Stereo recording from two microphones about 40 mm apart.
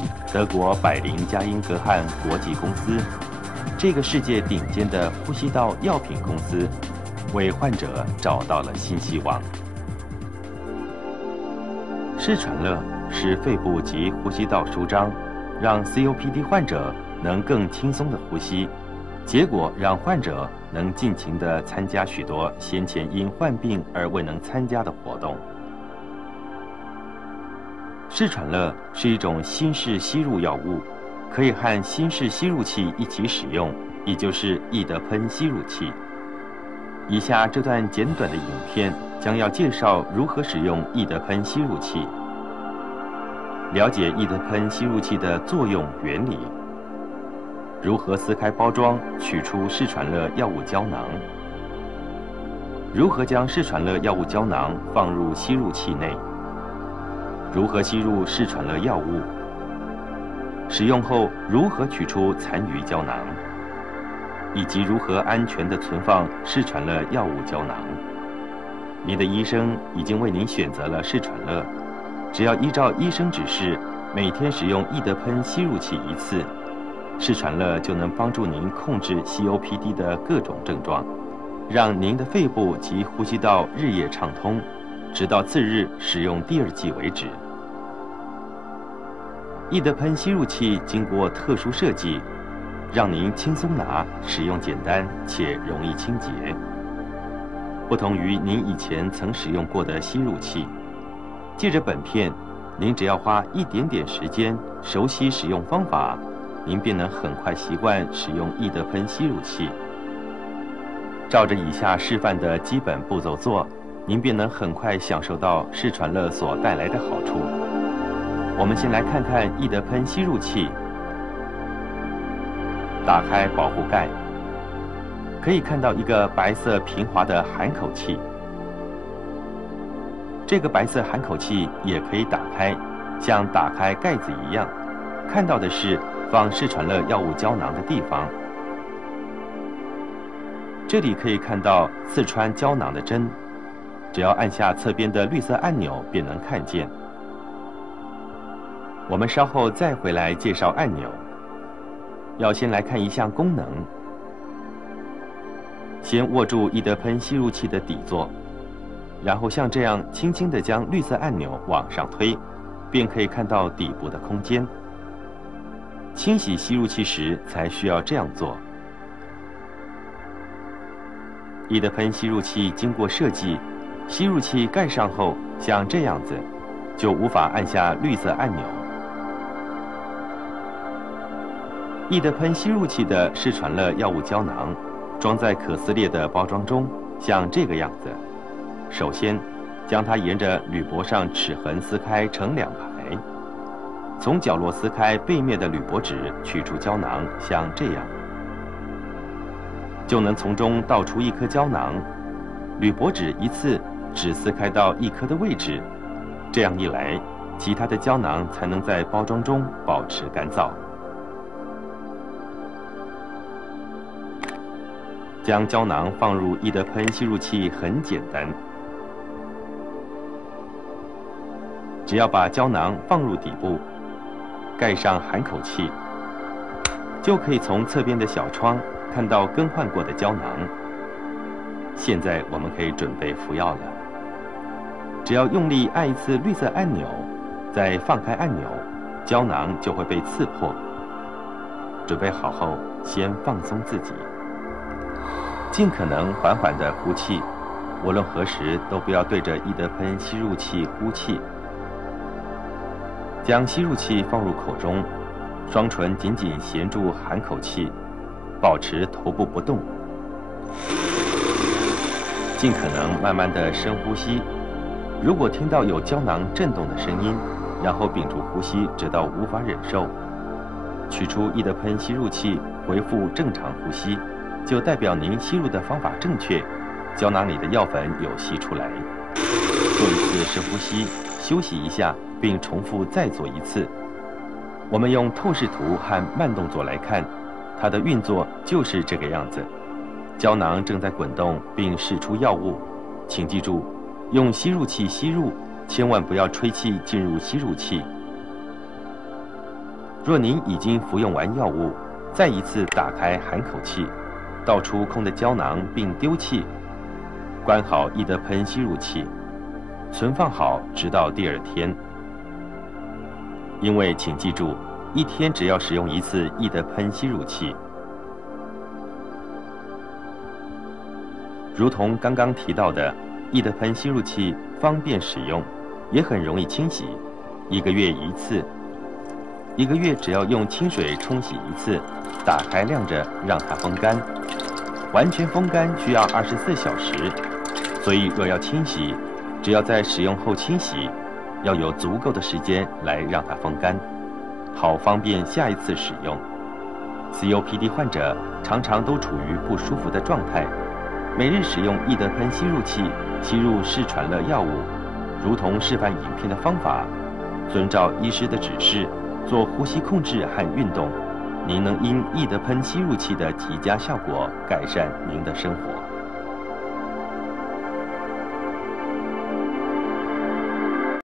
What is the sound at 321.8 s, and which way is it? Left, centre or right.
Speech, right.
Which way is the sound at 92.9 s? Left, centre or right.
Right.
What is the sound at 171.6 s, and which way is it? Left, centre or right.
Speech, right.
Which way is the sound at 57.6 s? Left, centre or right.
Right.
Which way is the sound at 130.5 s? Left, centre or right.
Right.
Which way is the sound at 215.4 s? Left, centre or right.
Right.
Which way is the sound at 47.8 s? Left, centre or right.
Right.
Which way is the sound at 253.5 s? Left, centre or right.
Right.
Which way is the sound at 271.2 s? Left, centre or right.
Right.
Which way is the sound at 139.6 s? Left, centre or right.
Right.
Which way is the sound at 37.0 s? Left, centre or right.
Right.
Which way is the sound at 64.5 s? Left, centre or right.
Right.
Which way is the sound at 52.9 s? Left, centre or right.
Right.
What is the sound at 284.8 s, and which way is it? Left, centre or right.
Speech, right.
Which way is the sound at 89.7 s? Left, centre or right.
Right.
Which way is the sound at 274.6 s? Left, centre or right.
Right.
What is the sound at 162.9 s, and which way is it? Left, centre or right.
Speech, right.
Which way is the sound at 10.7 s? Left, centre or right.
Right.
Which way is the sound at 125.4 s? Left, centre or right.
Right.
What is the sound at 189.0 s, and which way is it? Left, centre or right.
Speech, right.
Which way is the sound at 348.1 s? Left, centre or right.
Right.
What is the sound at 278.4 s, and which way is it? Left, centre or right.
Speech, right.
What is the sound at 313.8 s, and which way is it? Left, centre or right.
Speech, right.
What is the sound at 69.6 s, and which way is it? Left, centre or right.
Speech, right.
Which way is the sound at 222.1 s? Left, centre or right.
Right.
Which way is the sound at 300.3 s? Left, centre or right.
Right.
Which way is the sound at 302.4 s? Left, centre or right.
Right.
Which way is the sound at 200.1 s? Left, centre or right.
Right.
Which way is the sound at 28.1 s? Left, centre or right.
Right.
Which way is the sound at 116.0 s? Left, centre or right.
Right.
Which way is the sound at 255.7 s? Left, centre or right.
Right.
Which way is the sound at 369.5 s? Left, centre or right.
Right.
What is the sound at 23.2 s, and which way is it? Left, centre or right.
Speech, right.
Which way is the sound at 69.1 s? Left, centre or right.
Right.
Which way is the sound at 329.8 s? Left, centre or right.
Right.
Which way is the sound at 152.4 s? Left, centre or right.
Right.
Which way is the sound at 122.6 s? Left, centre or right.
Right.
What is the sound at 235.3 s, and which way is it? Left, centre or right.
A man's voice, right.